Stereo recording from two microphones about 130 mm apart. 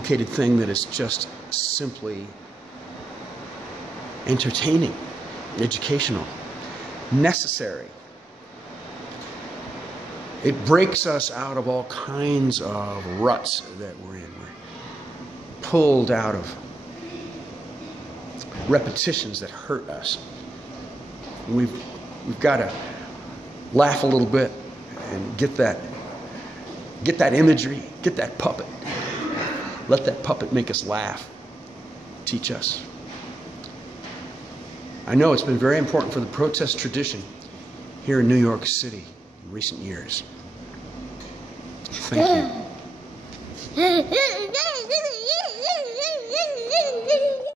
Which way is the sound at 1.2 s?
50° left (ahead or behind).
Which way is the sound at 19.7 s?
15° right (ahead or behind).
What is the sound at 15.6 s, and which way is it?
Speech, 20° left (ahead or behind).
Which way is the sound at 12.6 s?
10° right (ahead or behind).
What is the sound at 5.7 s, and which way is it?
Speech, 35° right (ahead or behind).